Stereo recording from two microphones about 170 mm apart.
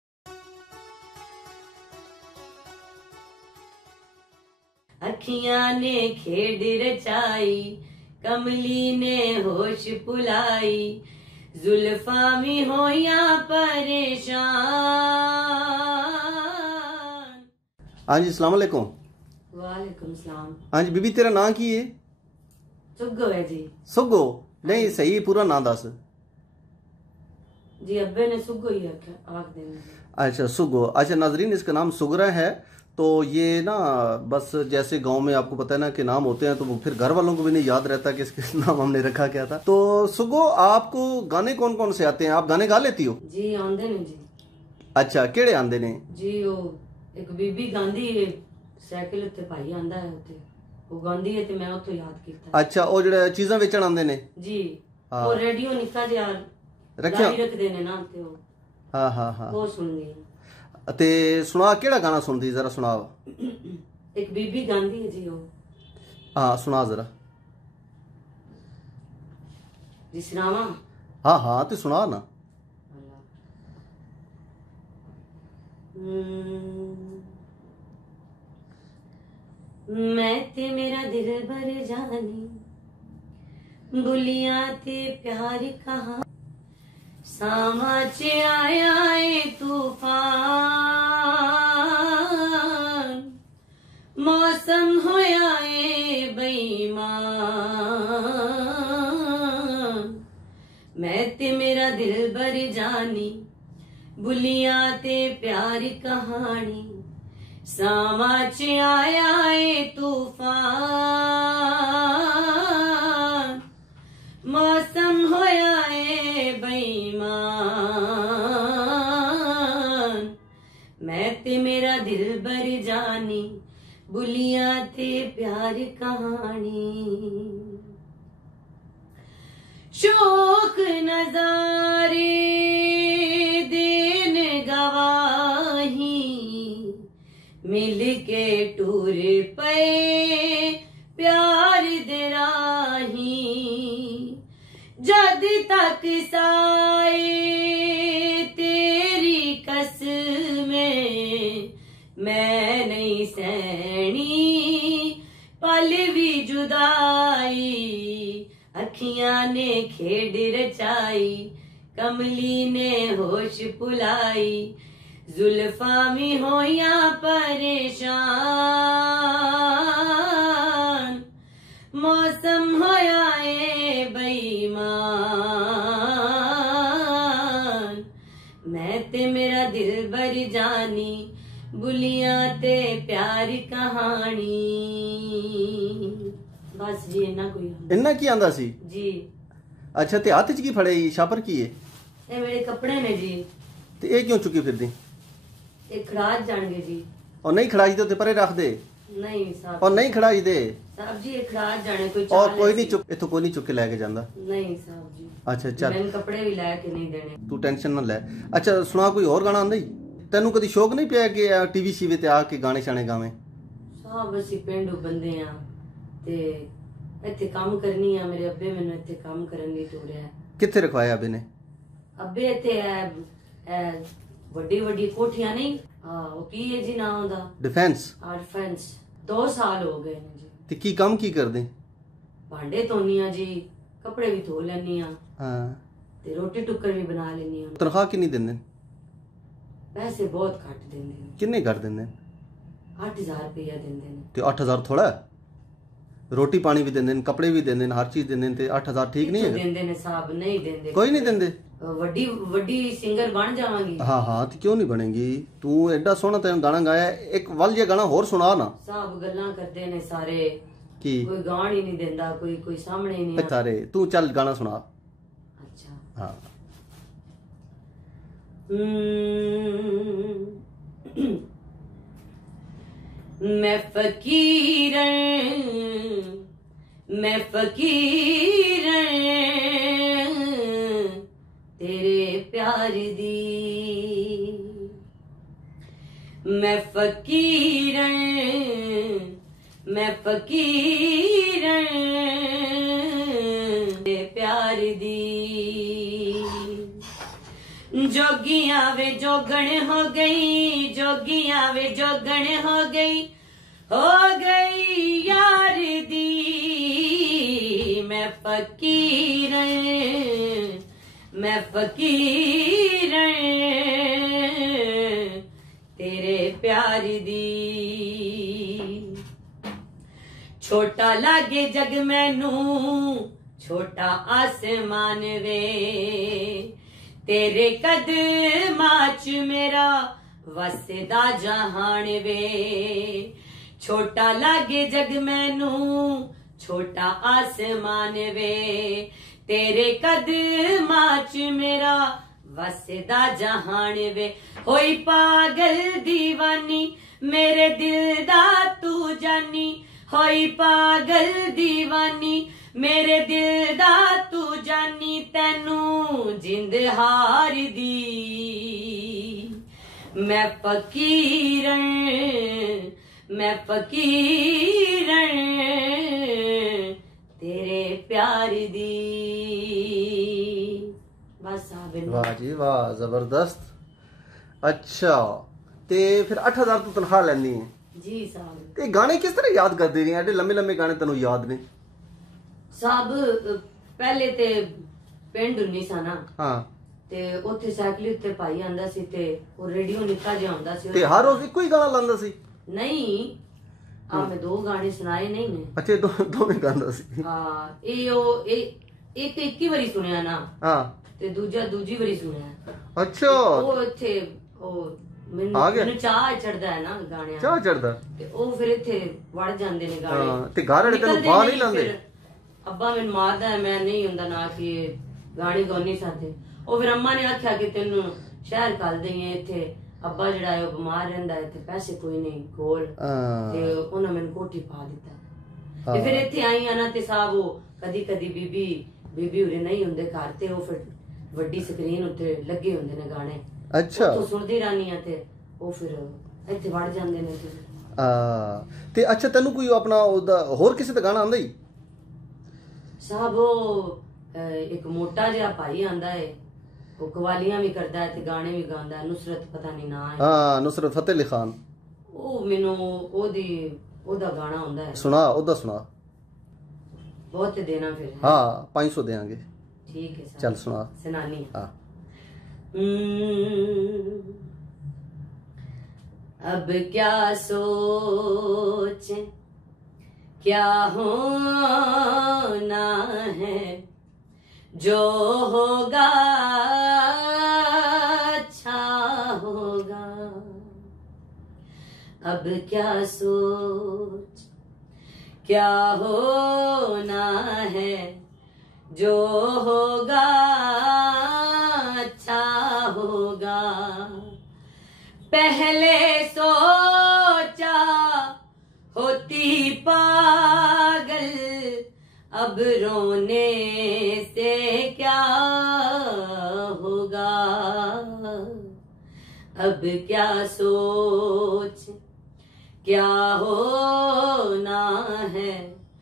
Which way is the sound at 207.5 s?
20° right (ahead or behind).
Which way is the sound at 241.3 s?
20° right (ahead or behind).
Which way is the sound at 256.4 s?
20° right (ahead or behind).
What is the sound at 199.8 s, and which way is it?
Speech, 20° right (ahead or behind).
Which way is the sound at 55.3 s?
Centre (ahead or behind).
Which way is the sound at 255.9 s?
Centre (ahead or behind).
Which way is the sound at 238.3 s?
Centre (ahead or behind).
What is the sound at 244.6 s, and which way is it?
Speech, 20° right (ahead or behind).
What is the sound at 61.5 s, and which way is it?
Speech, 20° right (ahead or behind).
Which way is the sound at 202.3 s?
20° right (ahead or behind).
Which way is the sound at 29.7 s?
20° right (ahead or behind).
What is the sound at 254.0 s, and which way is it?
Speech, 20° right (ahead or behind).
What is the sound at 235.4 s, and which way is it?
Speech, 20° right (ahead or behind).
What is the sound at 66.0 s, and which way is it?
Speech, 20° right (ahead or behind).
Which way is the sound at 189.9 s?
20° right (ahead or behind).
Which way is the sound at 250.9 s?
20° right (ahead or behind).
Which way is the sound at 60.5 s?
20° right (ahead or behind).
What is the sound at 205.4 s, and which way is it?
A man's voice, 20° right (ahead or behind).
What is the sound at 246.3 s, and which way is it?
Speech, 20° right (ahead or behind).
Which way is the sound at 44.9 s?
20° right (ahead or behind).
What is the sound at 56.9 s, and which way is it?
Speech, 20° right (ahead or behind).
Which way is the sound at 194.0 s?
20° right (ahead or behind).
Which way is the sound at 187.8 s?
20° right (ahead or behind).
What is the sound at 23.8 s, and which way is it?
Speech, 20° right (ahead or behind).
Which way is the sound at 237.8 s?
20° right (ahead or behind).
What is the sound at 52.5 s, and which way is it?
Speech, 20° right (ahead or behind).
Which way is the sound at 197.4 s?
20° right (ahead or behind).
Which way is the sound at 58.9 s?
20° right (ahead or behind).